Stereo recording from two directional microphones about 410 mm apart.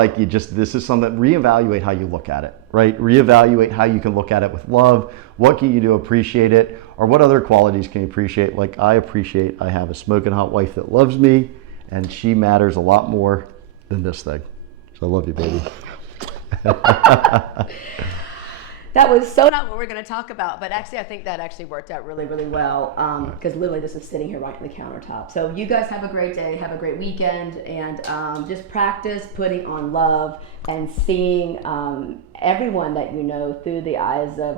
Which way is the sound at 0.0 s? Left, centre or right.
Right.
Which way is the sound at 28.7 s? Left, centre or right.
Centre.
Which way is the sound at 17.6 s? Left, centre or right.
Right.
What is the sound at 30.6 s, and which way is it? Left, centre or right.
A woman's voice, centre.